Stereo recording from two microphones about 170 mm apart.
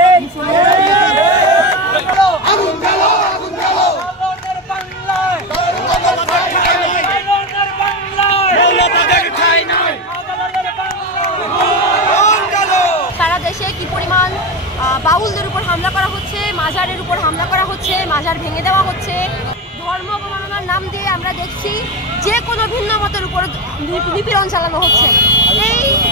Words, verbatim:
সারা দেশে কি পরিমাণ বাউলদের উপর হামলা করা হচ্ছে, মাজারের উপর হামলা করা হচ্ছে, মাজার ভেঙে দেওয়া হচ্ছে। ধর্ম অবমাননার নাম দিয়ে আমরা দেখছি যে কোনো ভিন্ন মতের উপর নিপীড়ন চালানো হচ্ছে। এই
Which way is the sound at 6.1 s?
45° left (ahead or behind).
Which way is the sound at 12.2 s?
45° left (ahead or behind).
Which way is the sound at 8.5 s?
90° left.